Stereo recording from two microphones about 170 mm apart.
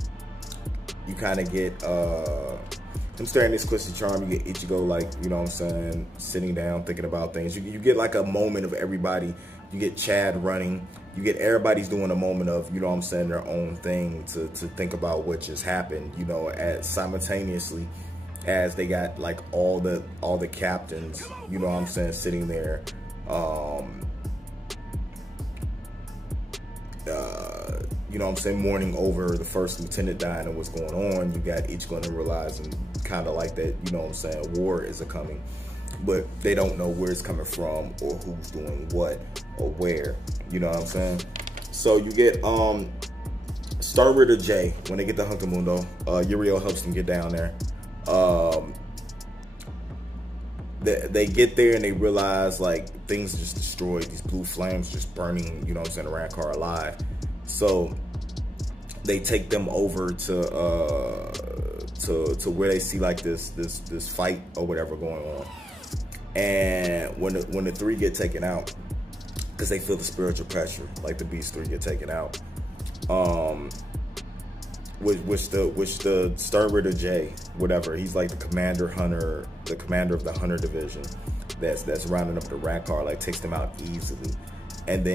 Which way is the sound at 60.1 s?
10° right (ahead or behind).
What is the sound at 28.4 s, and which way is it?
Speech, 15° right (ahead or behind).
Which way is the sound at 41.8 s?
25° right (ahead or behind).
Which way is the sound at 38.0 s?
Centre (ahead or behind).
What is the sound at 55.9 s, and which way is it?
Speech, 10° right (ahead or behind).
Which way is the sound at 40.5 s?
20° right (ahead or behind).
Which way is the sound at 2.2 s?
Centre (ahead or behind).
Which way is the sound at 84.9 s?
10° right (ahead or behind).